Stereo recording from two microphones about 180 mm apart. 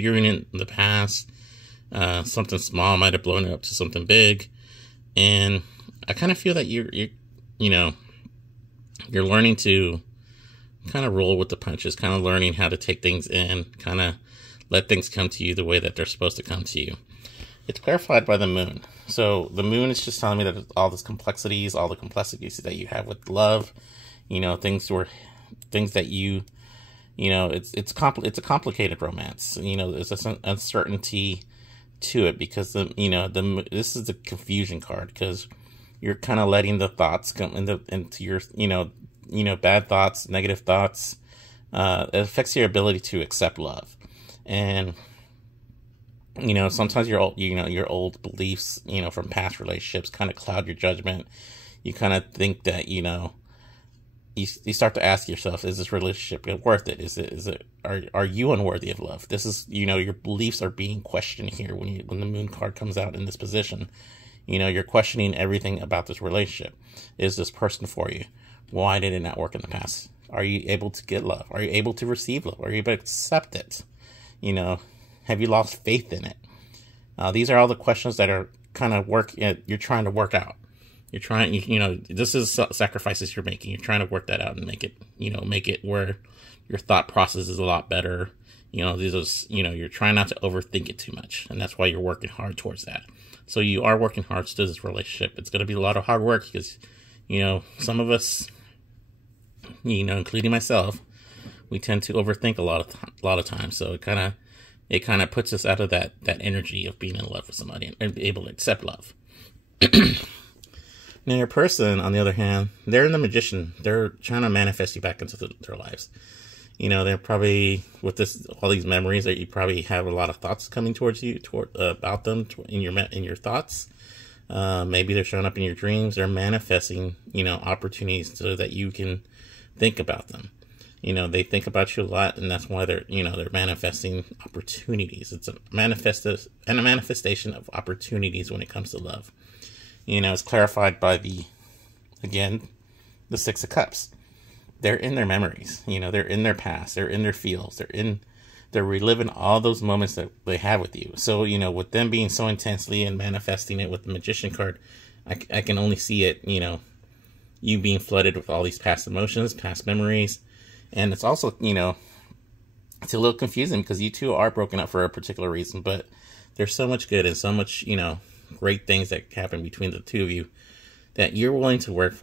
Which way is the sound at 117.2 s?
10° right (ahead or behind).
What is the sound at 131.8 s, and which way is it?
Speech, 10° right (ahead or behind).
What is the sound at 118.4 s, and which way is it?
Speech, 10° right (ahead or behind).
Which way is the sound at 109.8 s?
5° right (ahead or behind).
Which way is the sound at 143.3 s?
15° left (ahead or behind).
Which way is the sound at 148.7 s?
10° right (ahead or behind).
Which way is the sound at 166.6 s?
5° right (ahead or behind).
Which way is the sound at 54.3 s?
10° right (ahead or behind).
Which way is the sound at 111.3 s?
10° right (ahead or behind).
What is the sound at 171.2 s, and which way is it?
Speech, 10° right (ahead or behind).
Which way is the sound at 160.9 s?
5° right (ahead or behind).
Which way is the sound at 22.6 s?
Centre (ahead or behind).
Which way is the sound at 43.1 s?
10° right (ahead or behind).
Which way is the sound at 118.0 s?
5° right (ahead or behind).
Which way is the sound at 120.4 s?
15° left (ahead or behind).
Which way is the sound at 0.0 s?
5° right (ahead or behind).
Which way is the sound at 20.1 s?
20° left (ahead or behind).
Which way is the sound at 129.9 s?
10° right (ahead or behind).